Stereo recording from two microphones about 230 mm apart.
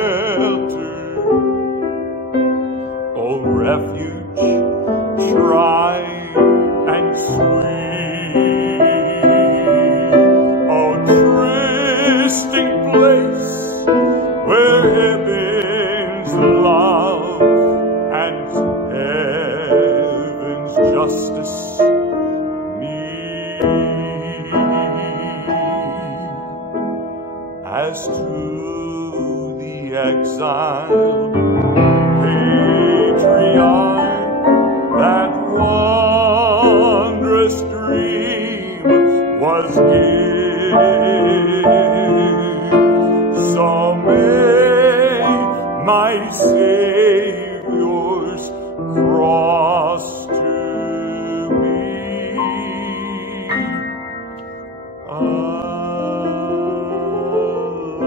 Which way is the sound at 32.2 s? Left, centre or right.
Centre.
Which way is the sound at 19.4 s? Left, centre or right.
Centre.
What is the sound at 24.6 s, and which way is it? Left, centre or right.
Music, centre.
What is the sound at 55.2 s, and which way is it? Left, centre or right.
Music, centre.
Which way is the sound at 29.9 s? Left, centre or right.
Centre.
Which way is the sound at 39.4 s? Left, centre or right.
Centre.